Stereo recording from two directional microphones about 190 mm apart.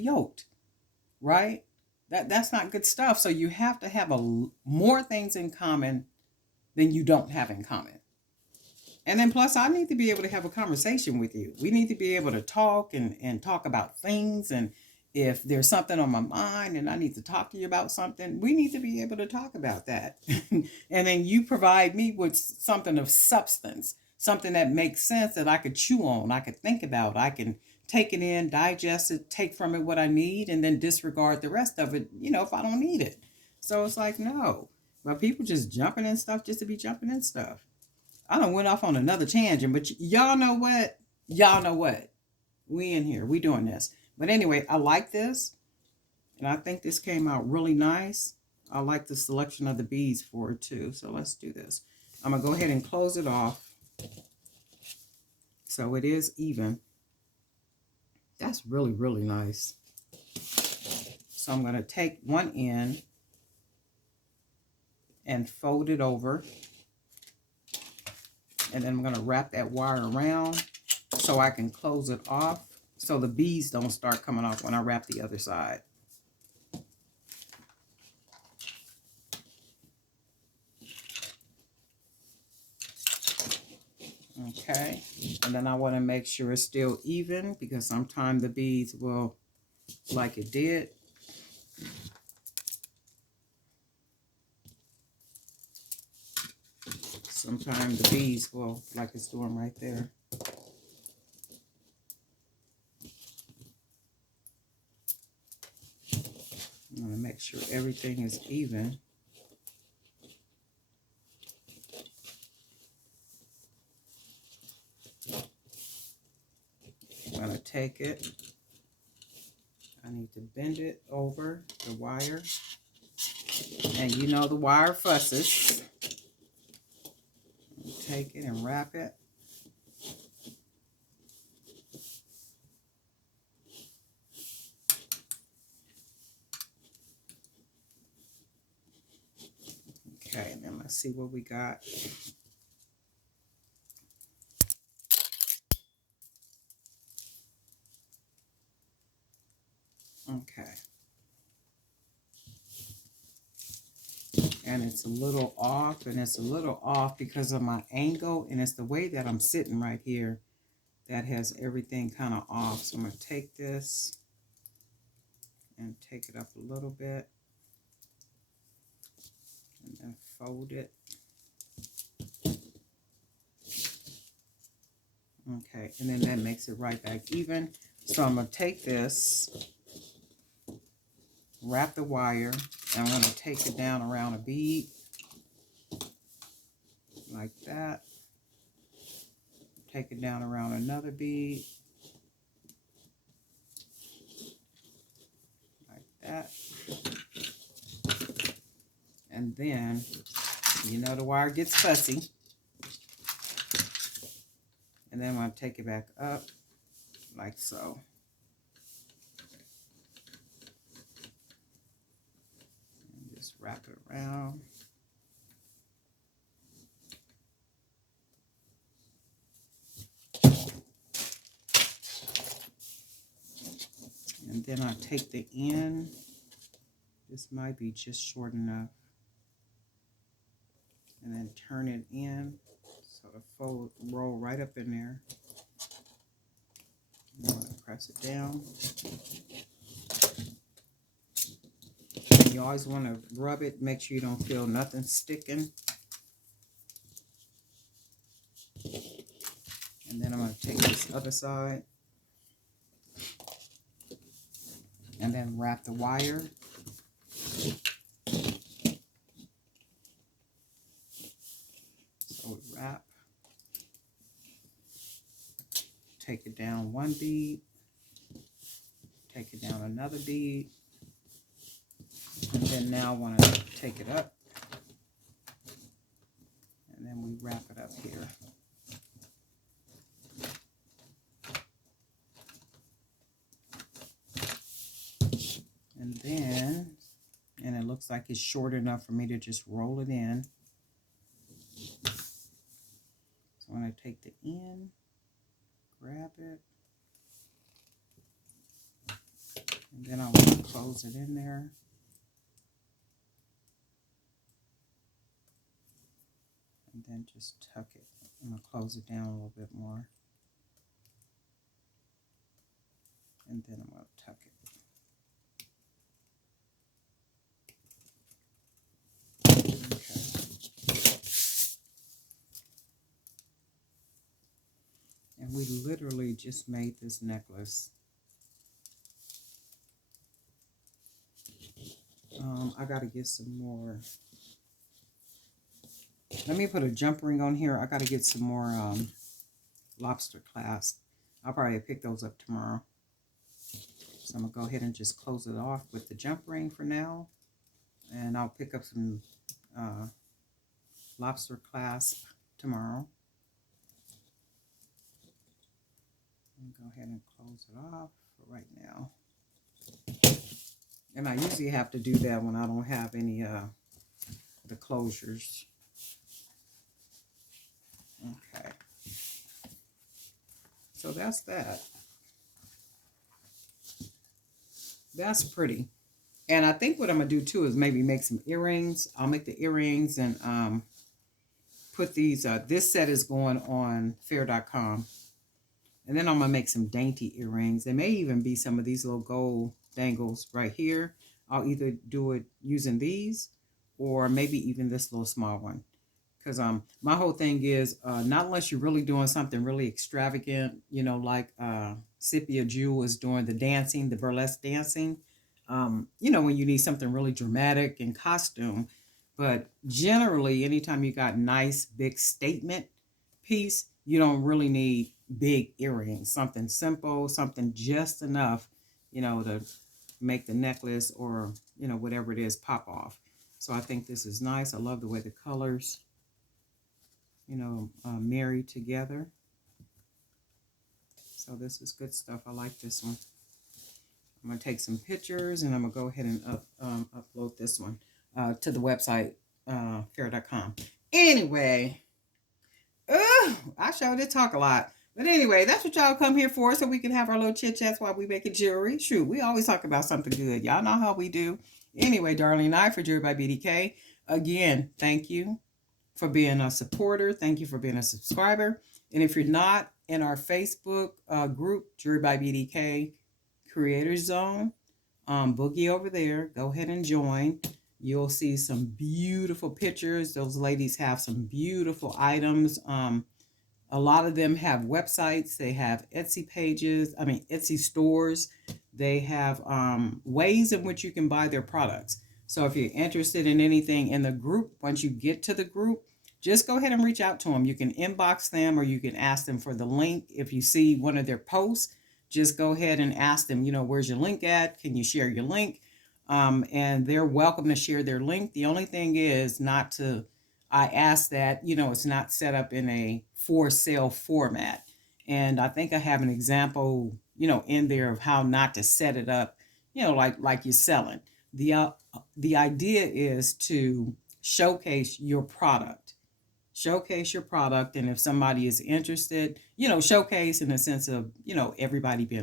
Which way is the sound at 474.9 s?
40° left (ahead or behind).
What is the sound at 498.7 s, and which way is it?
Speech, 40° left (ahead or behind).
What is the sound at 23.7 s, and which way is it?
A man's voice, 45° left (ahead or behind).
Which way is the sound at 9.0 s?
35° left (ahead or behind).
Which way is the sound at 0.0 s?
40° left (ahead or behind).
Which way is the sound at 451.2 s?
35° left (ahead or behind).